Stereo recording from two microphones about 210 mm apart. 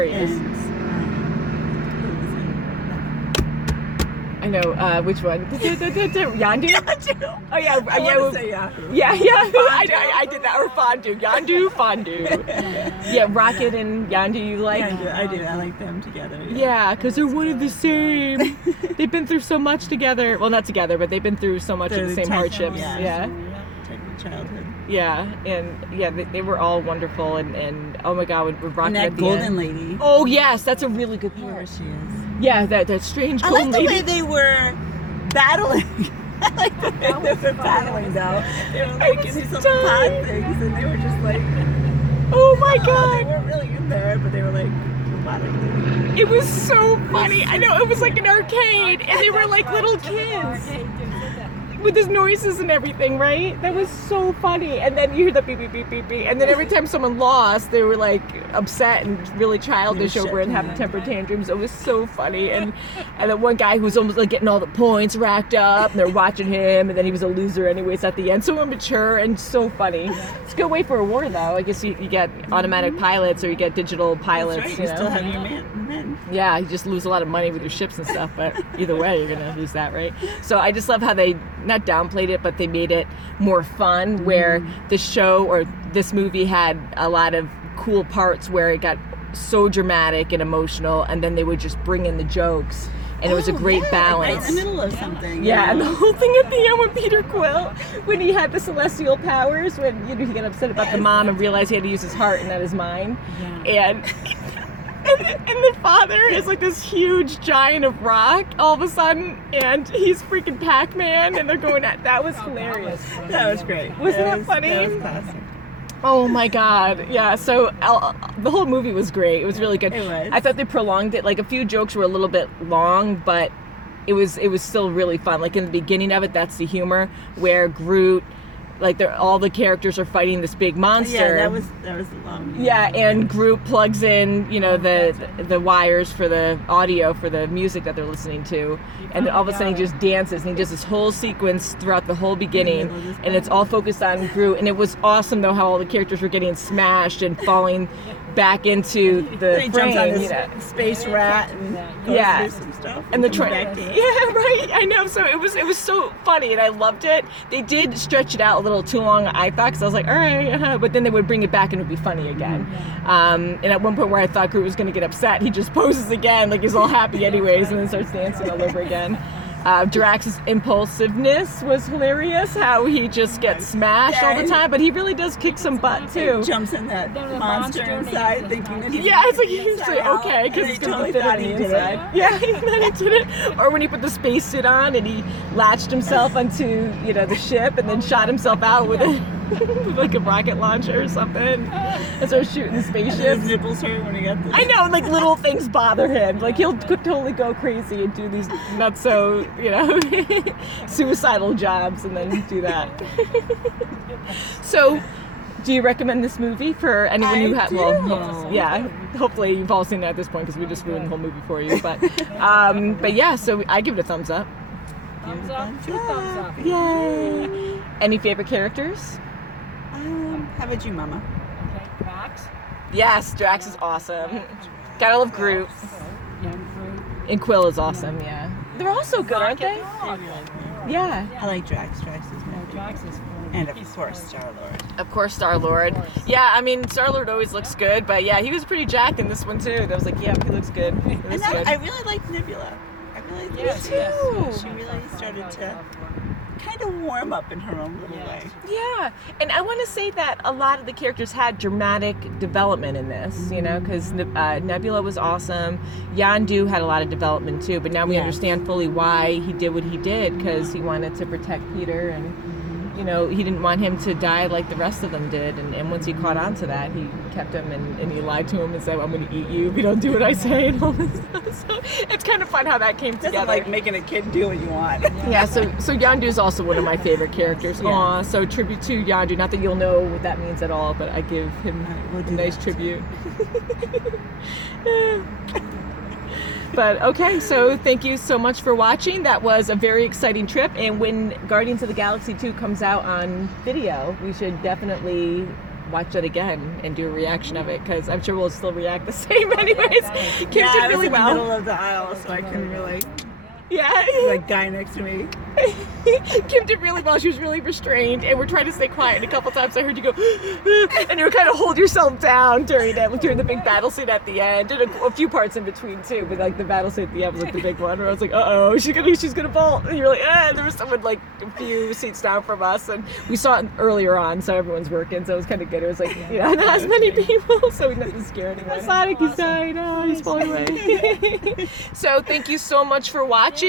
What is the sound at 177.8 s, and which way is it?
Speech, 20° left (ahead or behind).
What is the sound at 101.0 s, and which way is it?
Speech, 20° right (ahead or behind).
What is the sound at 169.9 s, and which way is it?
Speech, 25° right (ahead or behind).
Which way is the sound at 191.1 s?
25° right (ahead or behind).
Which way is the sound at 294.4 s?
15° right (ahead or behind).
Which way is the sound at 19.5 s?
25° right (ahead or behind).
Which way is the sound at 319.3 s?
15° right (ahead or behind).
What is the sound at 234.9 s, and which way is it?
Speech, 25° right (ahead or behind).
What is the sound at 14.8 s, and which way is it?
A man's voice, 20° left (ahead or behind).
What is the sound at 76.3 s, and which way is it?
Speech, 20° right (ahead or behind).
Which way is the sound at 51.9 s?
20° right (ahead or behind).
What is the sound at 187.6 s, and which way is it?
Speech, 15° right (ahead or behind).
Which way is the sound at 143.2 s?
20° right (ahead or behind).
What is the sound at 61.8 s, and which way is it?
A woman's voice, 20° right (ahead or behind).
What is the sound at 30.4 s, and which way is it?
Speech, 20° right (ahead or behind).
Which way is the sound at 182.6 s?
25° right (ahead or behind).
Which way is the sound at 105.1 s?
25° right (ahead or behind).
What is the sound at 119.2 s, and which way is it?
Speech, 25° right (ahead or behind).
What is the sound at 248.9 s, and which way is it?
A woman's voice, 15° right (ahead or behind).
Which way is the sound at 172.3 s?
15° right (ahead or behind).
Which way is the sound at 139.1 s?
20° right (ahead or behind).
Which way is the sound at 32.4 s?
15° right (ahead or behind).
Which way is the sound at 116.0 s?
20° right (ahead or behind).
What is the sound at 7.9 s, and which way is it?
Speech, 15° left (ahead or behind).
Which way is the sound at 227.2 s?
20° right (ahead or behind).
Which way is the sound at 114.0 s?
20° right (ahead or behind).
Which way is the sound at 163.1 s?
25° right (ahead or behind).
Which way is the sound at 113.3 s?
10° left (ahead or behind).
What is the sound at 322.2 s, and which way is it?
Speech, 20° right (ahead or behind).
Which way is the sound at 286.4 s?
20° right (ahead or behind).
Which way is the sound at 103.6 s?
25° right (ahead or behind).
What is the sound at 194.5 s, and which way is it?
Speech, 25° right (ahead or behind).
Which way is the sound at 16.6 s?
20° right (ahead or behind).